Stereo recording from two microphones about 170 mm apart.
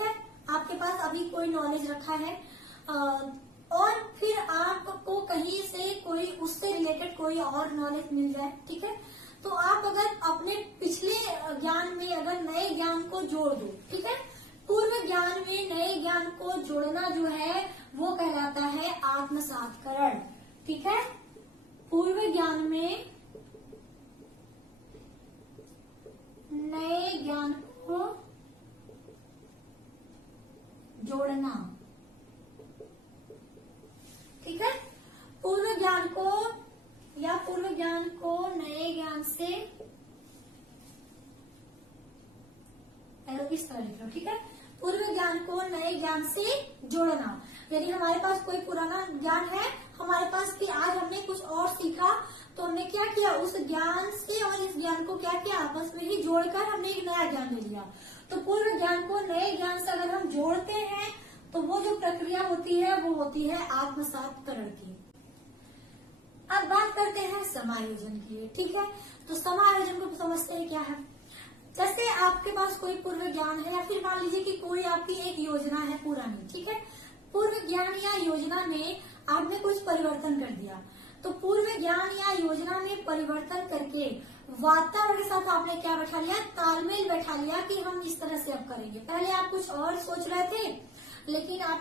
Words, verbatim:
आपके पास अभी कोई नॉलेज रखा है और फिर आपको कहीं से कोई उससे रिलेटेड कोई और नॉलेज मिल जाए, ठीक है, तो आप अगर अपने पिछले ज्ञान में अगर नए ज्ञान को जोड़ दो, ठीक है, पूर्व ज्ञान में नए ज्ञान को जोड़ना जो है वो कहलाता है आत्मसात्करण, ठीक है। पूर्व ज्ञान में नए ज्ञान को जोड़ना, ठीक है, पूर्व ज्ञान को या पूर्व ज्ञान को नए ज्ञान से इस तरह लिख लो, ठीक है, पूर्व ज्ञान को नए ज्ञान से जोड़ना। यदि हमारे पास कोई पुराना ज्ञान है हमारे पास, फिर आज हमने कुछ और सीखा तो हमने क्या किया, उस ज्ञान से और इस ज्ञान को क्या किया, आपस में ही जोड़कर हमने एक नया ज्ञान ले लिया। तो पूर्व ज्ञान को नए ज्ञान से अगर हम जोड़ते हैं तो वो जो प्रक्रिया होती है वो होती है आत्मसात्करण की। अब बात करते हैं समायोजन की, ठीक है। तो समायोजन को समझते हैं क्या है। जैसे आपके पास कोई पूर्व ज्ञान है या फिर मान लीजिए कि कोई आपकी एक योजना है पुरानी, ठीक है, पूर्व ज्ञान या योजना में आपने कुछ परिवर्तन कर दिया, तो पूर्व ज्ञान या योजना में परिवर्तन करके वातावरण के साथ आपने क्या बैठा लिया, तालमेल बैठा लिया कि हम इस तरह से अब करेंगे। पहले आप कुछ और सोच रहे थे लेकिन आप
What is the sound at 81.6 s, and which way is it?
A woman's voice, 20° right (ahead or behind).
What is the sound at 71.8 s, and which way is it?
A woman's voice, 15° right (ahead or behind).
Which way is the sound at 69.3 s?
20° right (ahead or behind).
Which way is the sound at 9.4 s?
20° right (ahead or behind).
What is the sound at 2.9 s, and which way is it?
A woman's voice, 20° right (ahead or behind).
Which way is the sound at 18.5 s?
20° right (ahead or behind).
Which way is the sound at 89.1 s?
20° right (ahead or behind).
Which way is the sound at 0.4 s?
20° right (ahead or behind).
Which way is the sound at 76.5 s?
20° right (ahead or behind).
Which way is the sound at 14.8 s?
20° right (ahead or behind).